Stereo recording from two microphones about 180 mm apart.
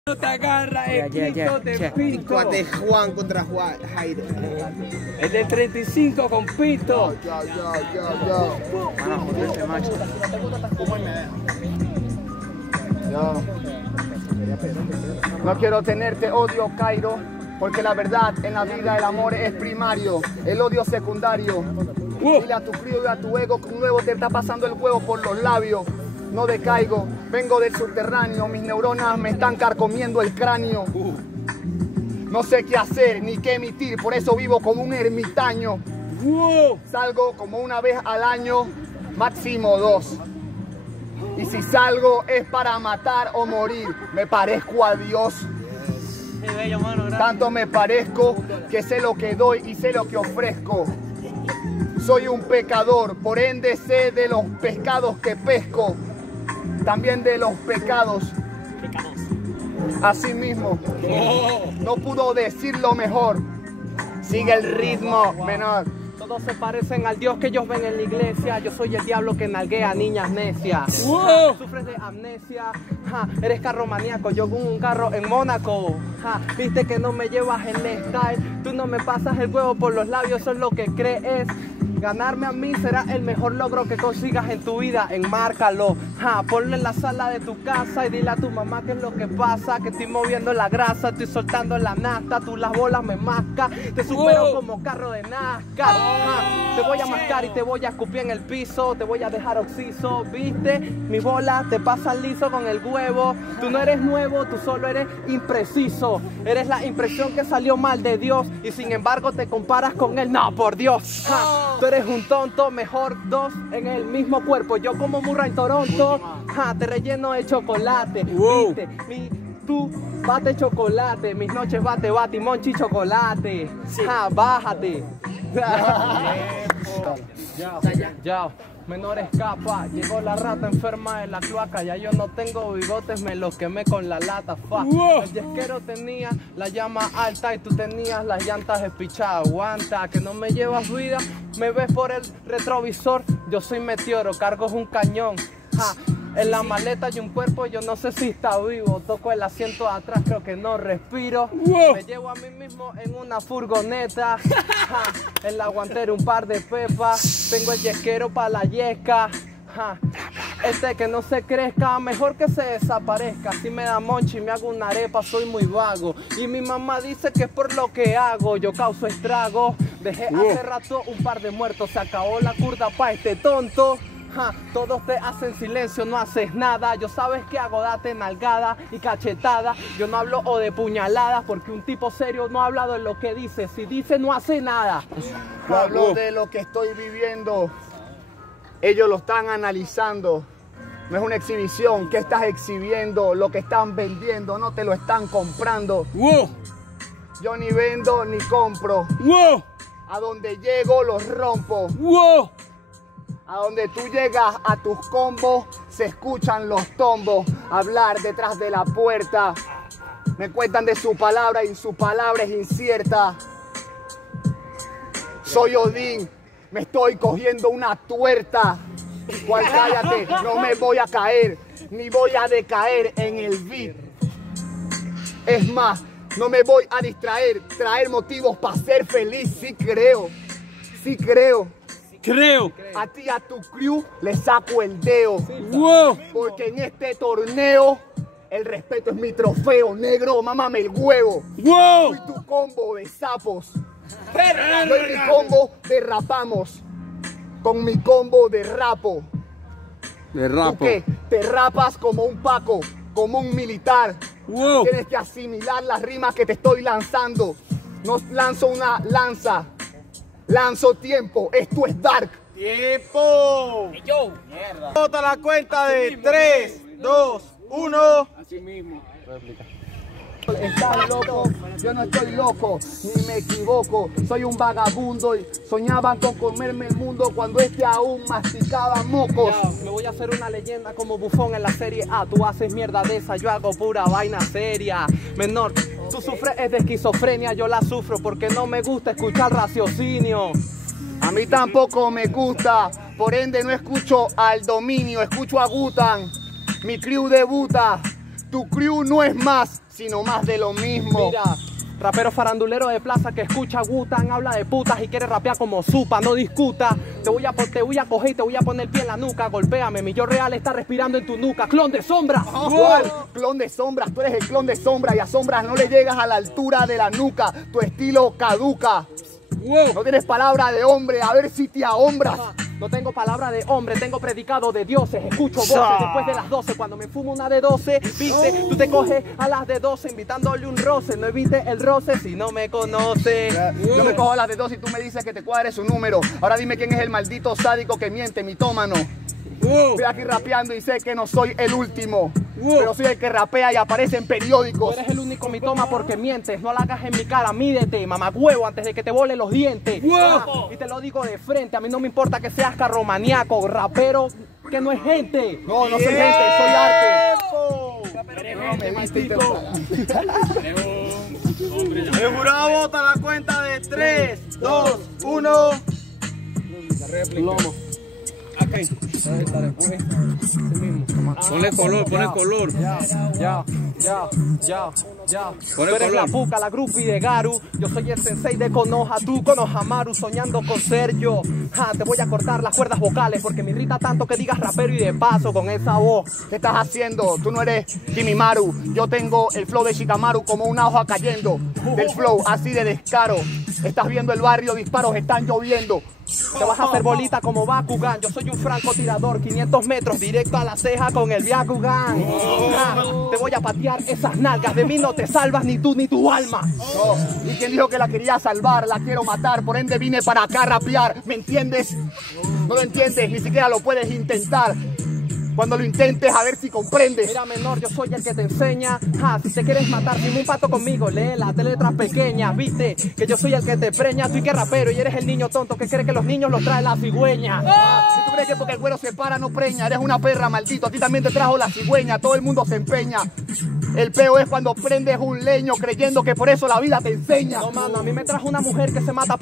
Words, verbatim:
No te agarra el quinto de Pinto. De Juan contra Juan Jairo. El de treinta y cinco con Pinto. Ya, ya, ya, ya. Van a joderse, macho. No quiero tenerte odio, Cairo, porque la verdad en la vida el amor es primario, el odio secundario. Dile a tu frío y a tu ego que un nuevo te está pasando el huevo por los labios. No decaigo, vengo del subterráneo, mis neuronas me están carcomiendo el cráneo. No sé qué hacer ni qué emitir, por eso vivo como un ermitaño. Salgo como una vez al año, máximo dos. Y si salgo es para matar o morir, me parezco a Dios. Tanto me parezco que sé lo que doy y sé lo que ofrezco. Soy un pecador, por ende sé de los pescados que pesco. También de los pecados. Así mismo, no pudo decirlo mejor. Sigue el ritmo menor. Todos se parecen al Dios que ellos ven en la iglesia. Yo soy el diablo que nalguea a niñas necias. Wow. Sufres de amnesia, ja, eres carro maníaco. Yo con un carro en Mónaco. Ja, viste que no me llevas en el style. Tú no me pasas el huevo por los labios, eso es lo que crees. Ganarme a mí será el mejor logro que consigas en tu vida, enmárcalo. Ja, ponlo en la sala de tu casa y dile a tu mamá qué es lo que pasa. Que estoy moviendo la grasa, estoy soltando la nafta, tú las bolas me mascas. Te supero wow. como carro de NASCAR. Ja, te voy a mascar y te voy a escupir en el piso, te voy a dejar oxiso, ¿viste? Mis bolas te pasan liso con el huevo. Tú no eres nuevo, tú solo eres impreciso. Eres la impresión que salió mal de Dios y sin embargo te comparas con él. No, por Dios. Ja, tú eres un tonto, mejor dos en el mismo cuerpo. Yo como Murray en Toronto, ja, te relleno de chocolate. Wow. ¿Viste? Mi, tú bate chocolate, mis noches bate bate y monchi chocolate. Sí. Ja, bájate. Ya, menor escapa, llegó la rata enferma de la cloaca. Ya yo no tengo bigotes, me los quemé con la lata. Fa. Wow. El yesquero tenía la llama alta y tú tenías las llantas despichadas. Aguanta, que no me llevas vida, me ves por el retrovisor. Yo soy meteoro, cargo un cañón. Ja. En la maleta hay un cuerpo, yo no sé si está vivo. Toco el asiento de atrás, creo que no respiro. Wow. Me llevo a mí mismo en una furgoneta. Ja, en la guantera un par de pepas. Tengo el yesquero para la yesca. Ja, este que no se crezca, mejor que se desaparezca. Si me da monchi y me hago una arepa, soy muy vago. Y mi mamá dice que es por lo que hago, yo causo estrago. Dejé wow. hace rato un par de muertos, se acabó la curda pa' este tonto. Ja, todos te hacen silencio, no haces nada. Yo sabes que hago, date nalgada y cachetada. Yo no hablo o de puñaladas, porque un tipo serio no habla de lo que dice. Si dice no hace nada. Yo hablo de lo que estoy viviendo. Ellos lo están analizando. No es una exhibición. ¿Qué estás exhibiendo? Lo que están vendiendo, no te lo están comprando. Wow. Yo ni vendo ni compro. Wow. A donde llego los rompo. Wow. A donde tú llegas a tus combos, se escuchan los tombos hablar detrás de la puerta. Me cuentan de su palabra y su palabra es incierta. Soy Odín, me estoy cogiendo una tuerta. Cual cállate, no me voy a caer, ni voy a decaer en el beat. Es más, no me voy a distraer, traer motivos para ser feliz, sí creo, sí creo. Creo. A ti y a tu crew le saco el dedo. Wow. Porque en este torneo el respeto es mi trofeo. Negro, mámame el huevo. Wow. Soy tu combo de sapos. Soy mi combo de rapamos. Con mi combo de rapo. De rapo. ¿Tú qué? Te rapas como un Paco, como un militar. Wow. Tienes que asimilar las rimas que te estoy lanzando. No lanzo una lanza, lanzo tiempo. Esto es Dark. ¡Tiempo! Hey, yo. Mierda. Bota la cuenta de tres, dos, uno. Así mismo. Réplica. Estás loco, yo no estoy loco, ni me equivoco, soy un vagabundo y soñaban con comerme el mundo cuando este aún masticaba mocos. Yo, me voy a hacer una leyenda como Bufón en la serie A, tú haces mierda de esa, yo hago pura vaina seria. Menor, tú sufres es de esquizofrenia, yo la sufro porque no me gusta escuchar raciocinio. A mí tampoco me gusta, por ende no escucho al dominio, escucho a Gutan. Mi crew debuta, tu crew no es más, sino más de lo mismo. Mira, rapero farandulero de plaza que escucha Gutan, habla de putas y quiere rapear como Supa, no discuta. Te voy a, te voy a coger y te voy a poner el pie en la nuca, golpéame, mi yo real está respirando en tu nuca. ¡Clon de sombras! ¿Cuál? Clon de sombras, tú eres el clon de sombras y a sombras no le llegas a la altura de la nuca, tu estilo caduca. Wow. No tienes palabra de hombre, a ver si te ahombras. No tengo palabra de hombre, tengo predicado de dioses. Escucho voces después de las doce. Cuando me fumo una de doce, viste, tú te coges a las de doce invitándole un roce. No evites el roce si no me conoces. Yo me cojo a las de doce y tú me dices que te cuadres su número. Ahora dime quién es el maldito sádico que miente, mitómano. Estoy aquí rapeando y sé que no soy el último, pero soy el que rapea y aparece en periódicos. Tú eres el único mitoma porque mientes. No la hagas en mi cara, mídete, mamagüevo, antes de que te vole los dientes. Ah, y te lo digo de frente, a mí no me importa que seas carromaníaco, rapero que no es gente. No, no soy gente, soy arte. Eres gente, maldito. El jurado vota la cuenta de tres, dos, uno. La réplica. Okay. Ponle color, ponle color. Ya, ya, ya, ya, ya. Tú eres la puca, la groupie de Garu. Yo soy el sensei de Konoha, tú Konohamaru, soñando con ser yo. Ja, te voy a cortar las cuerdas vocales porque me irrita tanto que digas rapero y de paso con esa voz. ¿Qué estás haciendo? Tú no eres Kimimaru. Yo tengo el flow de Shikamaru como una hoja cayendo. Del flow, así de descaro. Estás viendo el barrio, disparos están lloviendo. Te vas a hacer bolita como Bakugan. Yo soy un francotirador, quinientos metros directo a la ceja con el Byakugan. Oh. Te voy a patear esas nalgas, de mí no te salvas ni tú ni tu alma. Oh. ¿Y quién dijo que la quería salvar? La quiero matar, por ende vine para acá a rapear. ¿Me entiendes? No lo entiendes, ni siquiera lo puedes intentar. Cuando lo intentes, a ver si comprendes. Mira, menor, yo soy el que te enseña. Ja, si te quieres matar, dime un pato conmigo. Lee las letras pequeñas, viste, que yo soy el que te preña. Tú y que rapero, y eres el niño tonto que cree que los niños los trae la cigüeña. Ah, si tú crees que porque el güero se para no preña, eres una perra, maldito. A ti también te trajo la cigüeña, todo el mundo se empeña. El peo es cuando prendes un leño creyendo que por eso la vida te enseña. No, mano, a mí me trajo una mujer que se mata por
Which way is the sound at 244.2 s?
45° left (ahead or behind).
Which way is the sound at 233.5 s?
10° right (ahead or behind).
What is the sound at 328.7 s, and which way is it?
Speech, 10° left (ahead or behind).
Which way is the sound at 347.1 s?
5° left (ahead or behind).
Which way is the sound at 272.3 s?
25° left (ahead or behind).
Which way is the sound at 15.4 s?
10° left (ahead or behind).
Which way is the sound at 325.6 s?
Centre (ahead or behind).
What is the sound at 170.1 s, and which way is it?
Speech, 10° right (ahead or behind).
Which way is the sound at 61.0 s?
60° left (ahead or behind).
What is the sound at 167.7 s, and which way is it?
Speech, centre (ahead or behind).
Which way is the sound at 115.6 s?
10° left (ahead or behind).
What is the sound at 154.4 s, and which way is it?
Speech, 60° left (ahead or behind).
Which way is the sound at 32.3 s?
5° left (ahead or behind).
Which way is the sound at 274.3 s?
5° left (ahead or behind).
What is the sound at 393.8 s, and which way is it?
Music, centre (ahead or behind).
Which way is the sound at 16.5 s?
15° left (ahead or behind).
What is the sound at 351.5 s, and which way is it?
Speech, 25° left (ahead or behind).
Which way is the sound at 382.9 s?
5° left (ahead or behind).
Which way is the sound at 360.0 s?
45° right (ahead or behind).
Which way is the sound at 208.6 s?
15° left (ahead or behind).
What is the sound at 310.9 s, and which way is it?
Speech, 20° left (ahead or behind).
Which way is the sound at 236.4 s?
10° right (ahead or behind).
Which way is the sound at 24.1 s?
10° left (ahead or behind).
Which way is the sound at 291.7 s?
Centre (ahead or behind).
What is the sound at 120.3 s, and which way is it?
Speech, 25° left (ahead or behind).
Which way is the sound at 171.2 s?
15° left (ahead or behind).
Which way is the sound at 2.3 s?
65° right (ahead or behind).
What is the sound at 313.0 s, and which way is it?
Speech, 10° right (ahead or behind).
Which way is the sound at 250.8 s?
5° right (ahead or behind).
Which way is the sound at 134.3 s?
10° right (ahead or behind).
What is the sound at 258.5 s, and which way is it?
Speech, centre (ahead or behind).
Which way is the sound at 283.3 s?
5° left (ahead or behind).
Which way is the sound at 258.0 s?
10° left (ahead or behind).